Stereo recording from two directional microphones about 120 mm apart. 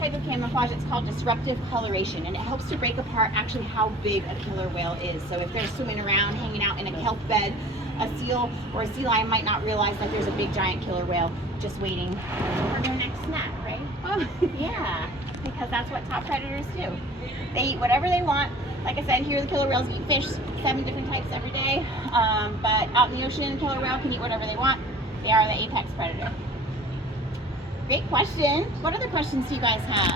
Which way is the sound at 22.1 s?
30° right (ahead or behind).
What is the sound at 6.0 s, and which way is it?
A woman's voice, 60° right (ahead or behind).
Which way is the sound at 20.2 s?
55° right (ahead or behind).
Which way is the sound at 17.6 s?
25° right (ahead or behind).